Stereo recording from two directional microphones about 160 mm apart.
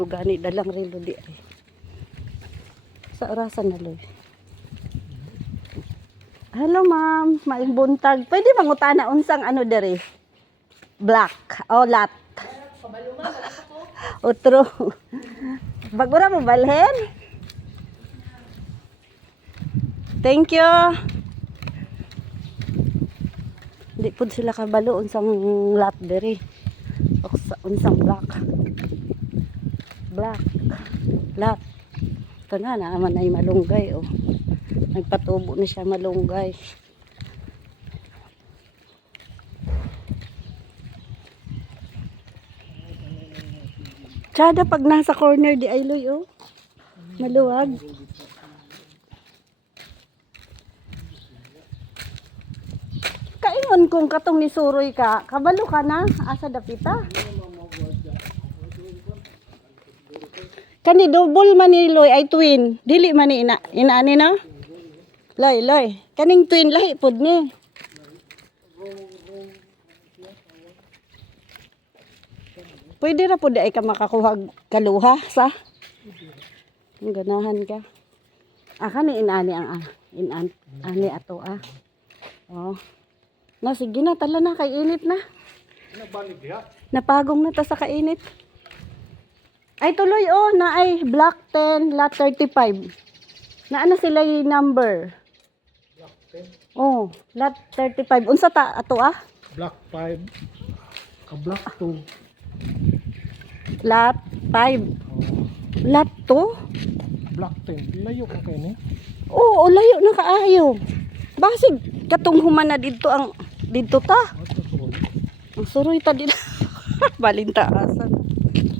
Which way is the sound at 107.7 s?
35° left (ahead or behind).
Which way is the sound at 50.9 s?
90° right.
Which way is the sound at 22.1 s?
90° right.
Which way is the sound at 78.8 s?
20° left (ahead or behind).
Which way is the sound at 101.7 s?
15° left (ahead or behind).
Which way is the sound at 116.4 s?
15° left (ahead or behind).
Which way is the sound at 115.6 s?
30° left (ahead or behind).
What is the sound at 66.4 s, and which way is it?
A woman's voice, 30° left (ahead or behind).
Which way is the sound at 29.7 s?
90° right.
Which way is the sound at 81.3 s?
15° left (ahead or behind).